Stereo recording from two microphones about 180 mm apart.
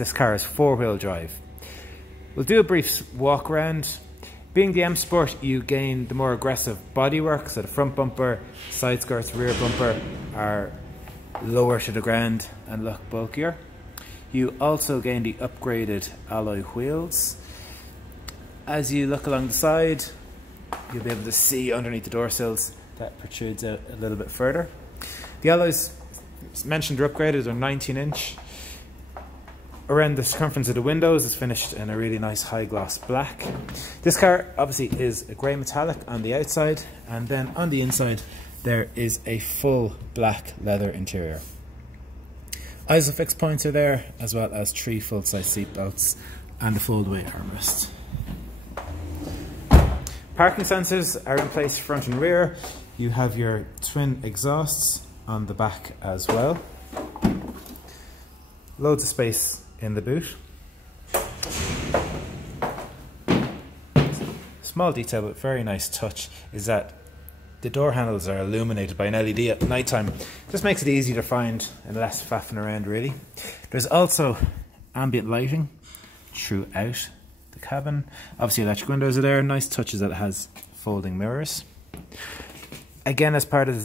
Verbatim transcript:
This car is four-wheel drive. We'll do a brief walk around. Being the M Sport, you gain the more aggressive bodywork, so the front bumper, side skirts, rear bumper are lower to the ground and look bulkier. You also gain the upgraded alloy wheels. As you look along the side, you'll be able to see underneath the door sills that protrudes out a little bit further. The alloys, as mentioned, are upgraded, are nineteen inch. Around the circumference of the windows is finished in a really nice high gloss black. This car obviously is a grey metallic on the outside, and then on the inside there is a full black leather interior. Isofix points are there, as well as three full-size seat belts and a fold-away armrest. Parking sensors are in place front and rear. You have your twin exhausts on the back as well. Loads of space in the boot. Small detail but very nice touch is that the door handles are illuminated by an L E D at night time. This makes it easy to find and less faffing around really. There's also ambient lighting throughout the cabin. Obviously electric windows are there, nice touches that it has folding mirrors. Again, as part of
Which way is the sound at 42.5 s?
55° right (ahead or behind).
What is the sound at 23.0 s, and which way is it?
Speech, 25° left (ahead or behind).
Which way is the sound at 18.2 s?
5° left (ahead or behind).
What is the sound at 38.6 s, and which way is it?
Speech, 45° right (ahead or behind).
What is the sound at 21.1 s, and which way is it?
Speech, 10° left (ahead or behind).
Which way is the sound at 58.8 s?
10° left (ahead or behind).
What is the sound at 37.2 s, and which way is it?
Speech, 20° right (ahead or behind).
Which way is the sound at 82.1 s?
10° left (ahead or behind).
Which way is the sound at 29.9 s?
10° left (ahead or behind).